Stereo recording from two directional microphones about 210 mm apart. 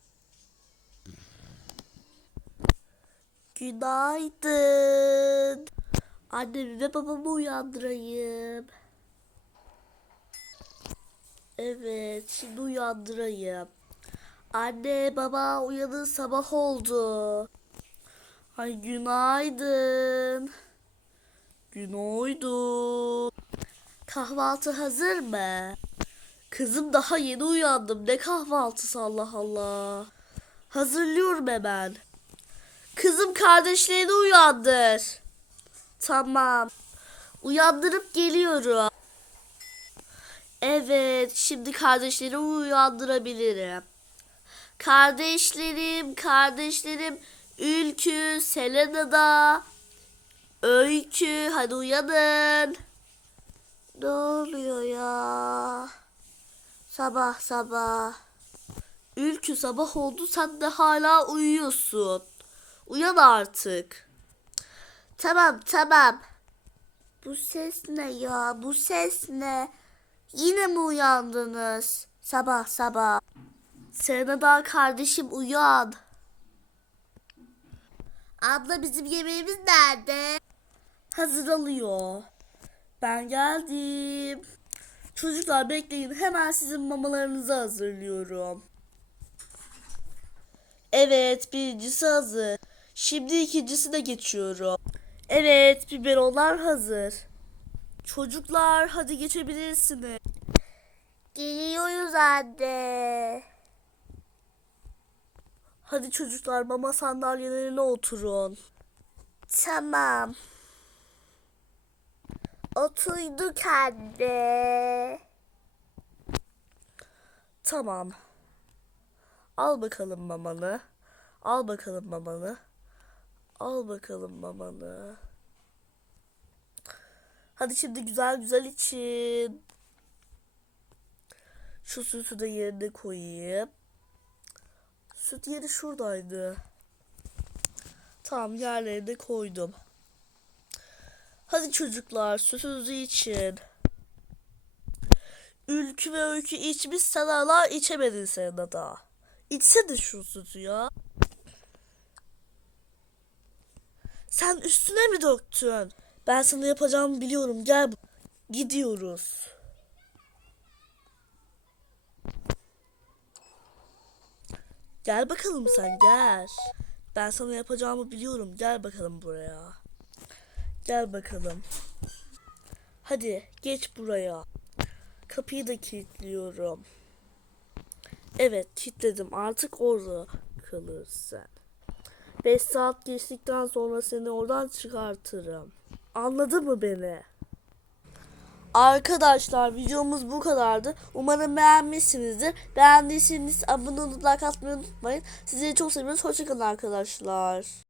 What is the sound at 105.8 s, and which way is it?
A woman's voice, 10° right (ahead or behind).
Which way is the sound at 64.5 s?
Centre (ahead or behind).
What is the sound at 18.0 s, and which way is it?
Speech, 5° right (ahead or behind).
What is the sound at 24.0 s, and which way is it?
A woman's voice, centre (ahead or behind).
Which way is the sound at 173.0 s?
5° right (ahead or behind).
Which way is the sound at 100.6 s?
5° left (ahead or behind).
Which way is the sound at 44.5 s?
Centre (ahead or behind).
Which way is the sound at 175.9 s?
5° right (ahead or behind).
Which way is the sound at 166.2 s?
80° right.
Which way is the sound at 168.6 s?
90° right.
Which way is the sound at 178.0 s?
5° right (ahead or behind).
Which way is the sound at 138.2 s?
Centre (ahead or behind).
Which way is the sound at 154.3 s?
10° right (ahead or behind).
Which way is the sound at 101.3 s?
5° left (ahead or behind).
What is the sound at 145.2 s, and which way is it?
Speech, centre (ahead or behind).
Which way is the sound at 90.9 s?
5° left (ahead or behind).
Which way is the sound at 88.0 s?
10° right (ahead or behind).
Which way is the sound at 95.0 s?
10° right (ahead or behind).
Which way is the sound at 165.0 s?
5° right (ahead or behind).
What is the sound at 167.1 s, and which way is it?
Speech, 90° right.